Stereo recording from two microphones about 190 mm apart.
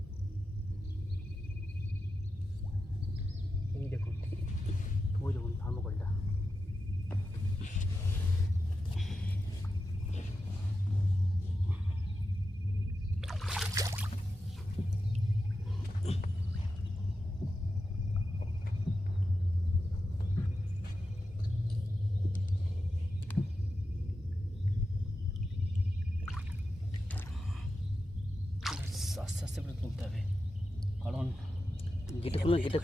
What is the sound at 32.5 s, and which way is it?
Speech, 30° left (ahead or behind).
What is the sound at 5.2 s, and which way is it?
Speech, 10° left (ahead or behind).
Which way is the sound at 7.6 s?
40° left (ahead or behind).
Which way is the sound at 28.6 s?
Centre (ahead or behind).